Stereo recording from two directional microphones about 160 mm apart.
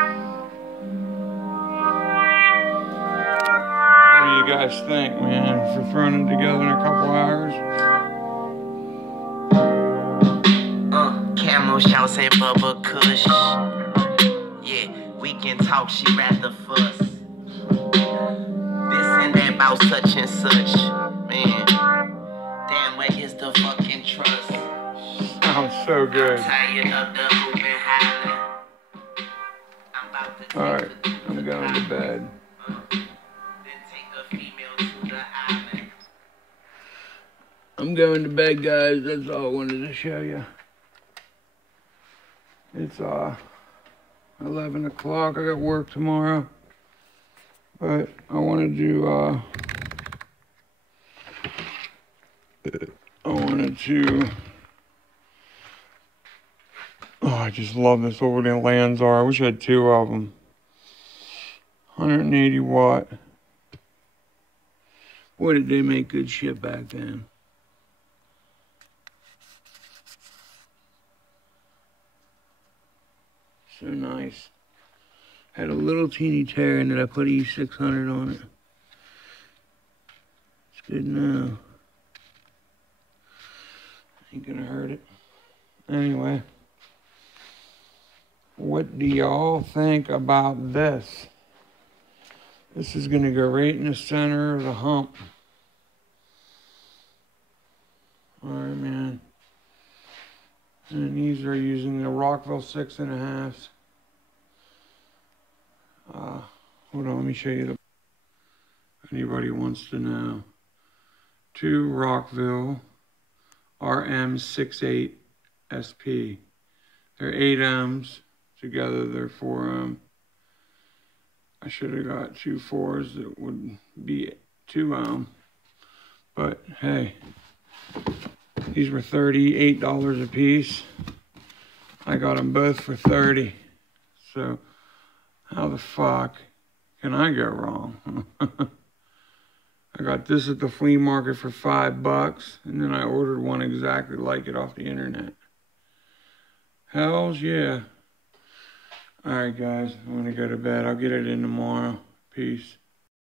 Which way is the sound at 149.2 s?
15° right (ahead or behind).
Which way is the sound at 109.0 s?
15° right (ahead or behind).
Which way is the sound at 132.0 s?
25° right (ahead or behind).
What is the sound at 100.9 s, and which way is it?
Speech, 15° right (ahead or behind).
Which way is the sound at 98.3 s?
20° right (ahead or behind).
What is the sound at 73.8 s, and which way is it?
Speech, 15° right (ahead or behind).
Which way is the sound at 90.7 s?
15° right (ahead or behind).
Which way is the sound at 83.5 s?
15° right (ahead or behind).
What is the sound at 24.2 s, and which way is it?
Music, 40° right (ahead or behind).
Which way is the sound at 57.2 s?
Centre (ahead or behind).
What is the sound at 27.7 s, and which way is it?
Music, 20° right (ahead or behind).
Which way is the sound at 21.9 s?
25° right (ahead or behind).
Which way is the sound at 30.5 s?
Centre (ahead or behind).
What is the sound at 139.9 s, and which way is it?
Speech, 15° right (ahead or behind).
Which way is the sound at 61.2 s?
5° right (ahead or behind).